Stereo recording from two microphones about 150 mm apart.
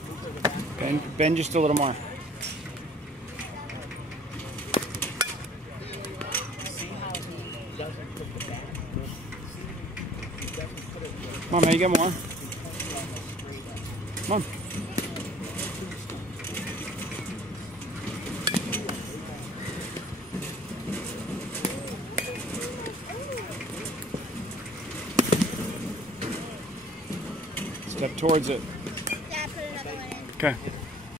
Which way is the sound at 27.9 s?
50° right (ahead or behind).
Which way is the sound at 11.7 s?
50° right (ahead or behind).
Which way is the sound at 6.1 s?
15° left (ahead or behind).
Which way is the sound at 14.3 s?
45° right (ahead or behind).